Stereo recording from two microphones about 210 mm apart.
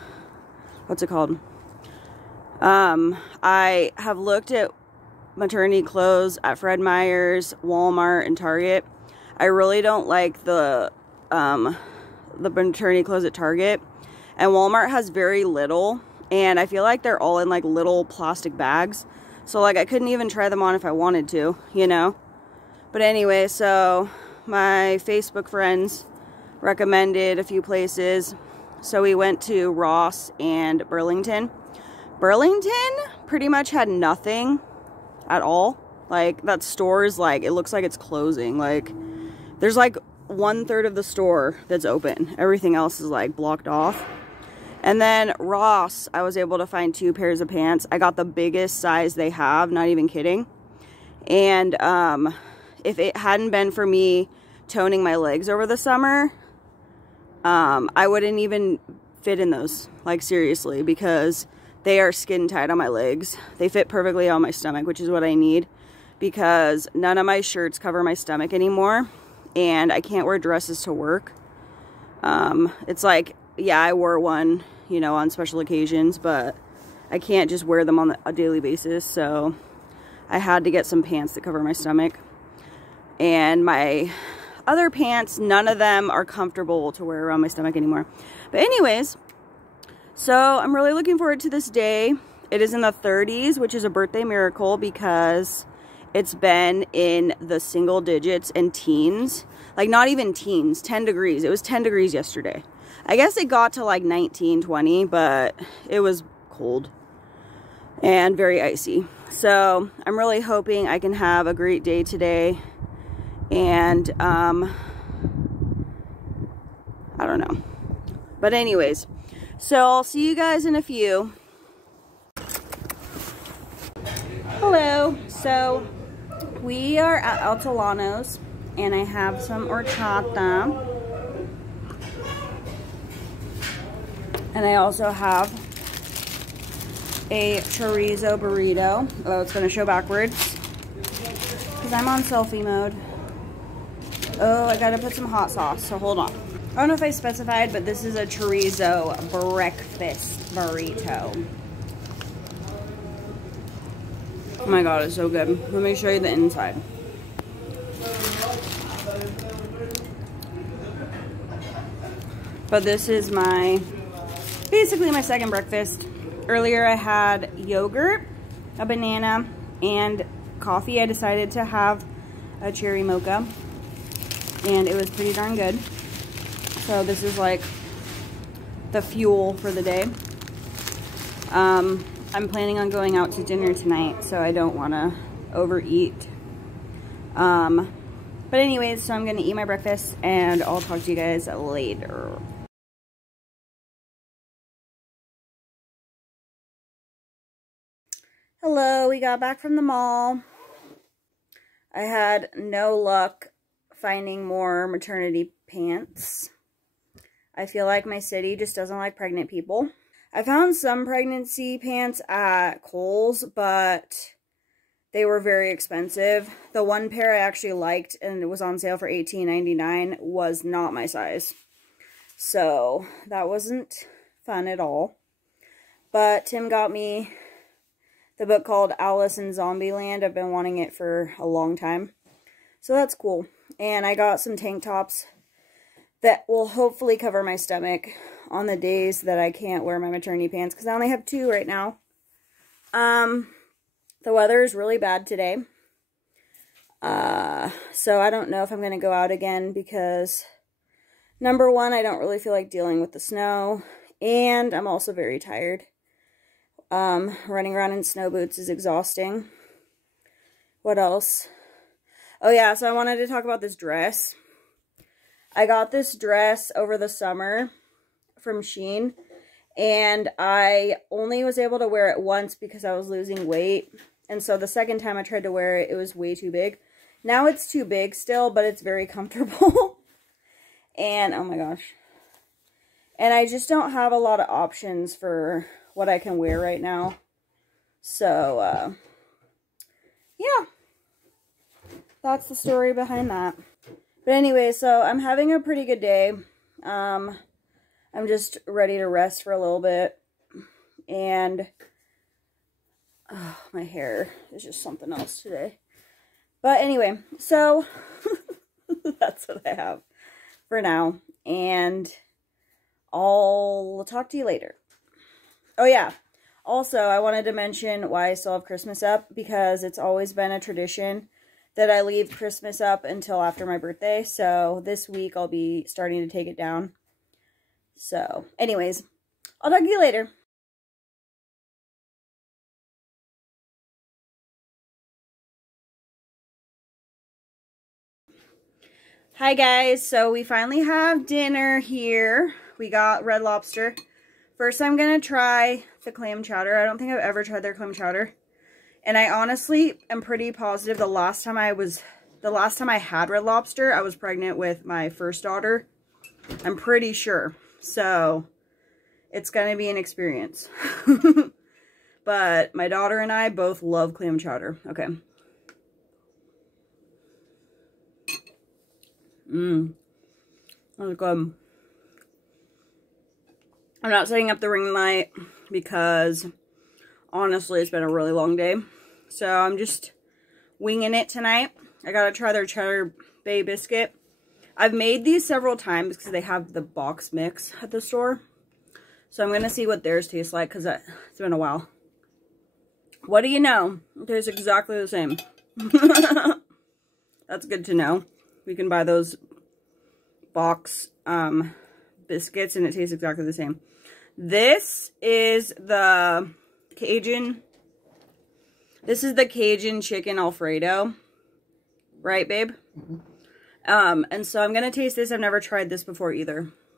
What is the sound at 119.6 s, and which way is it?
A woman's voice, 5° left (ahead or behind).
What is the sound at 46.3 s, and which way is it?
Speech, centre (ahead or behind).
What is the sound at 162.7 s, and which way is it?
A woman's voice, 5° right (ahead or behind).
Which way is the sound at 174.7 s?
15° left (ahead or behind).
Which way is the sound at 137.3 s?
Centre (ahead or behind).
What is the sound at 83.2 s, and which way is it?
Speech, centre (ahead or behind).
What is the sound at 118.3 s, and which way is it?
Speech, 5° right (ahead or behind).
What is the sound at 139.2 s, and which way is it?
Speech, 20° right (ahead or behind).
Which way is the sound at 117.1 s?
Centre (ahead or behind).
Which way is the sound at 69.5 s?
Centre (ahead or behind).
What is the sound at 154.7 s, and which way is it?
Speech, 10° left (ahead or behind).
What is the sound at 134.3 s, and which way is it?
Speech, 15° left (ahead or behind).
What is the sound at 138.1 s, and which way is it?
Speech, 15° right (ahead or behind).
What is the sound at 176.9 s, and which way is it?
Speech, 5° left (ahead or behind).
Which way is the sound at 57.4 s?
5° left (ahead or behind).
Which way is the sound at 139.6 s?
5° right (ahead or behind).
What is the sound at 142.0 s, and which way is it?
Speech, 10° left (ahead or behind).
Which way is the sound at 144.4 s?
15° left (ahead or behind).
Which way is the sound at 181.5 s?
Centre (ahead or behind).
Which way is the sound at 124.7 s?
5° left (ahead or behind).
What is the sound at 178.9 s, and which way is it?
Speech, centre (ahead or behind).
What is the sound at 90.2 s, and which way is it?
Speech, 5° left (ahead or behind).